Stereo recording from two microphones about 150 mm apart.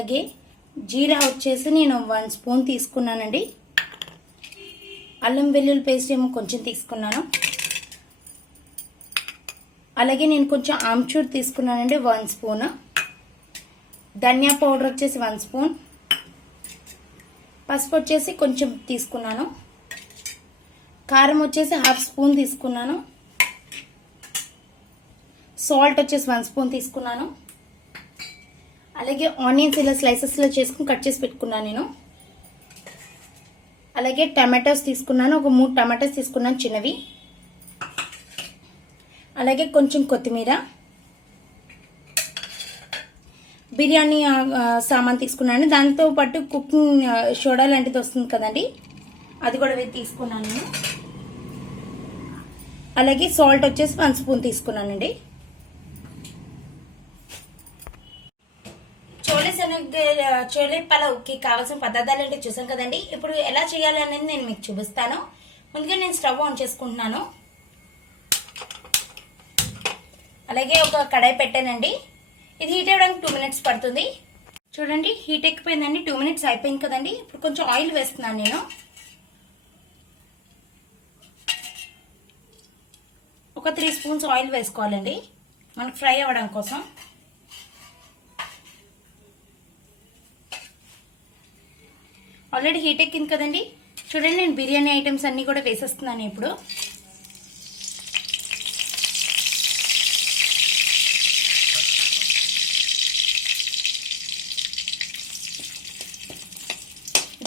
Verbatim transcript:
అలాగే జీరా వచ్చేసి నేను వన్ స్పూన్ తీసుకున్నానండి. అల్లం వెల్లుల్లి పేస్ట్ ఏమో కొంచెం తీసుకున్నాను. అలాగే నేను కొంచెం ఆమ్చూర్ తీసుకున్నానండి వన్ స్పూన్. ధనియా పౌడర్ వచ్చేసి వన్ స్పూన్. పసుపు వచ్చేసి కొంచెం తీసుకున్నాను. కారం వచ్చేసి హాఫ్ స్పూన్ తీసుకున్నాను. సాల్ట్ వచ్చేసి వన్ స్పూన్ తీసుకున్నాను. అలాగే ఆనియన్స్ ఇలా స్లైసెస్లో చేసుకుని కట్ చేసి పెట్టుకున్నాను నేను. అలాగే టమాటోస్ తీసుకున్నాను, ఒక మూడు టమాటోస్ తీసుకున్నాను చిన్నవి. అలాగే కొంచెం కొత్తిమీర, బిర్యానీ సామాన్ తీసుకున్నాను. దాంతో పాటు కుకింగ్ సోడా లాంటిది వస్తుంది కదండి, అది కూడా తీసుకున్నాను నేను. అలాగే సాల్ట్ వచ్చేసి వన్ స్పూన్ తీసుకున్నానండి. చోలే శనగ చోలే పలావ్కి కావాల్సిన పదార్థాలు అంటే చూసాం కదండి. ఇప్పుడు ఎలా చేయాలి అనేది నేను మీకు చూపిస్తాను. ముందుగా నేను స్టవ్ ఆన్ చేసుకుంటున్నాను. అలాగే ఒక కడాయి పెట్టానండి. ఇది హీట్ అవ్వడానికి టూ మినిట్స్ పడుతుంది. చూడండి హీట్ ఎక్కిపోయిందండి, టూ మినిట్స్ అయిపోయింది కదండి. ఇప్పుడు కొంచెం ఆయిల్ వేస్తున్నాను నేను. ఒక త్రీ స్పూన్స్ ఆయిల్ వేసుకోవాలండి మనకు ఫ్రై అవ్వడం కోసం. ఆల్రెడీ హీట్ ఎక్కింది కదండి. చూడండి నేను బిర్యానీ ఐటమ్స్ అన్నీ కూడా వేసేస్తున్నాను ఇప్పుడు.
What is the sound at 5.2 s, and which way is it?
A woman's voice, 25° left (ahead or behind).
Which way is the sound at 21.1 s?
25° left (ahead or behind).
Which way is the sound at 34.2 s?
25° left (ahead or behind).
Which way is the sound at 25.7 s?
20° left (ahead or behind).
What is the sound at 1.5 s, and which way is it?
A woman's voice, 25° left (ahead or behind).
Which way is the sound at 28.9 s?
25° left (ahead or behind).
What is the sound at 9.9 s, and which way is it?
A woman's voice, 25° left (ahead or behind).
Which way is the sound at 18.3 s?
25° left (ahead or behind).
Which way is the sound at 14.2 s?
15° left (ahead or behind).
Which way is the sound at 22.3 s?
15° left (ahead or behind).